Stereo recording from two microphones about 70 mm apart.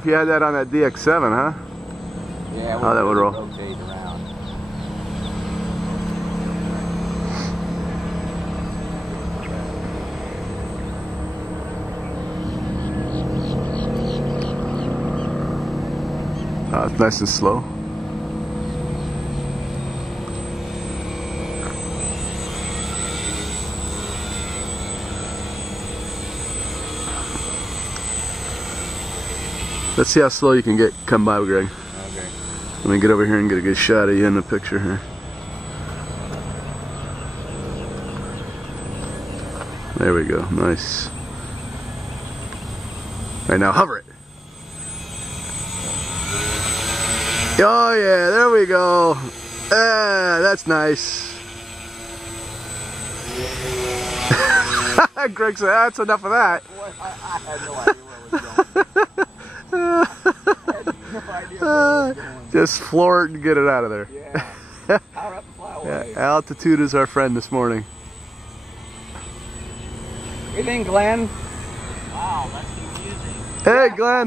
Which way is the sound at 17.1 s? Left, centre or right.
Left.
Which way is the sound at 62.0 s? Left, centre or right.
Centre.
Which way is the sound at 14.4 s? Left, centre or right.
Centre.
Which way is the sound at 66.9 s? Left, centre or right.
Centre.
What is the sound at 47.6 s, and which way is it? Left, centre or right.
Speech, centre.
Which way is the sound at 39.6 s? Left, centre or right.
Centre.